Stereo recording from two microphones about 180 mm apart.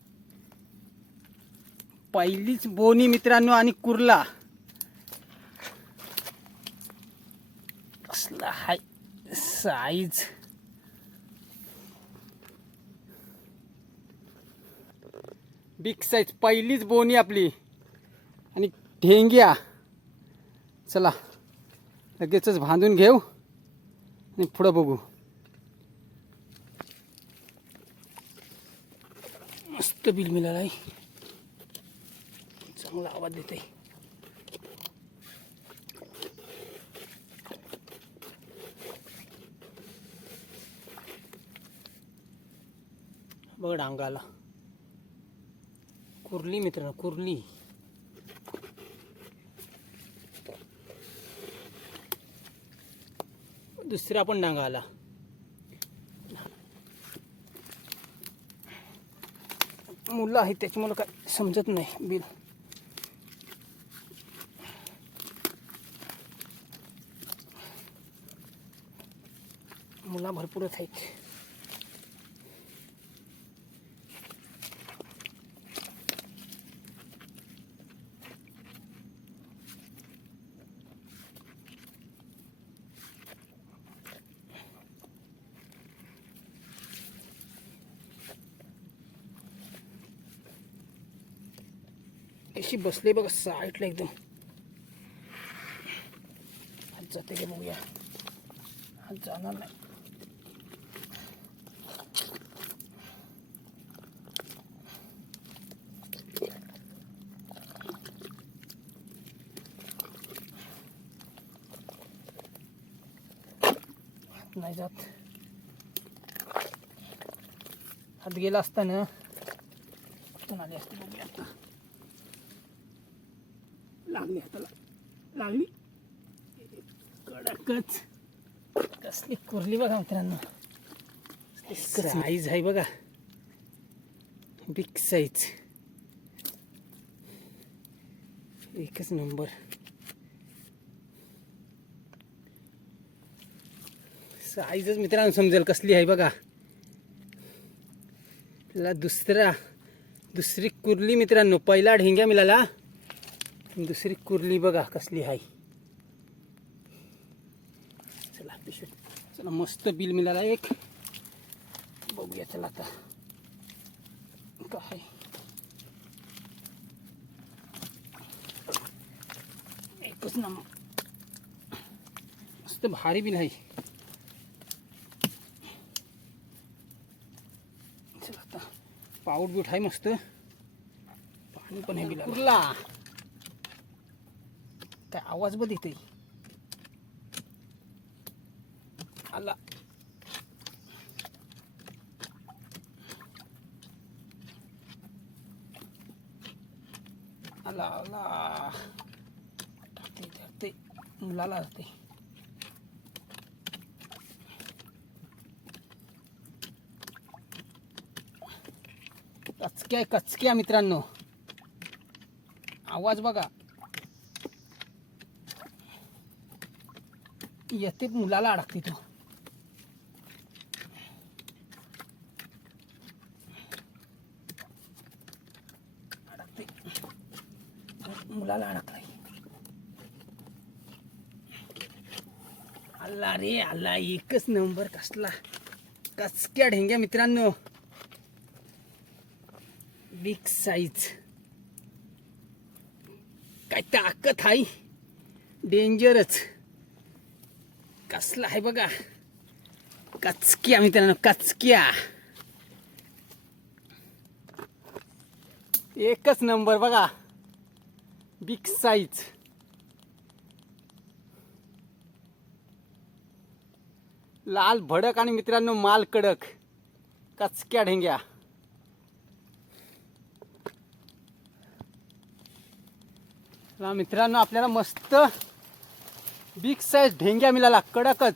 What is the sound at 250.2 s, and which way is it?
Speech, 65° left (ahead or behind).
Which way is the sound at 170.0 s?
20° left (ahead or behind).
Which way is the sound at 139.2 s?
40° left (ahead or behind).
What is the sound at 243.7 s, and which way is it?
Speech, 50° left (ahead or behind).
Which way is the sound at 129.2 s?
25° right (ahead or behind).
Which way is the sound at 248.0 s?
55° left (ahead or behind).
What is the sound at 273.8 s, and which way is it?
Speech, 10° left (ahead or behind).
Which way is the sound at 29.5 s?
40° left (ahead or behind).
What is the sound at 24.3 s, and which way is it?
Speech, 25° right (ahead or behind).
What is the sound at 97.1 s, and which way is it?
Speech, 25° left (ahead or behind).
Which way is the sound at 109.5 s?
10° right (ahead or behind).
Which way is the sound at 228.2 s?
35° left (ahead or behind).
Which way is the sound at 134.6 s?
35° left (ahead or behind).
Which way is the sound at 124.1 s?
25° right (ahead or behind).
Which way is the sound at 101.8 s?
20° right (ahead or behind).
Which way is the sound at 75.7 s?
55° left (ahead or behind).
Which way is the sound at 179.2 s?
55° left (ahead or behind).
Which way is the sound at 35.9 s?
Centre (ahead or behind).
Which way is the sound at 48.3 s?
5° right (ahead or behind).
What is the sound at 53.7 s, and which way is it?
Speech, 40° left (ahead or behind).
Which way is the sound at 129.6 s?
40° right (ahead or behind).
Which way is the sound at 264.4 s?
5° left (ahead or behind).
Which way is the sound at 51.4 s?
Centre (ahead or behind).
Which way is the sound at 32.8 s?
45° left (ahead or behind).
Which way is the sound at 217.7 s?
25° left (ahead or behind).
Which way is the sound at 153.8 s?
15° left (ahead or behind).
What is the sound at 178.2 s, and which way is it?
Dog, 15° left (ahead or behind).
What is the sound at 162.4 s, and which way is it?
Speech, 20° left (ahead or behind).